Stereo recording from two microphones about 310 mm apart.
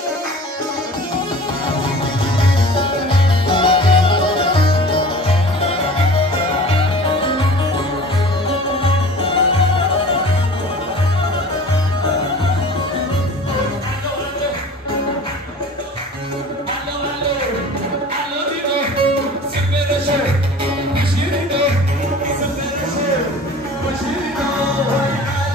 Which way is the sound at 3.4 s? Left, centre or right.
Centre.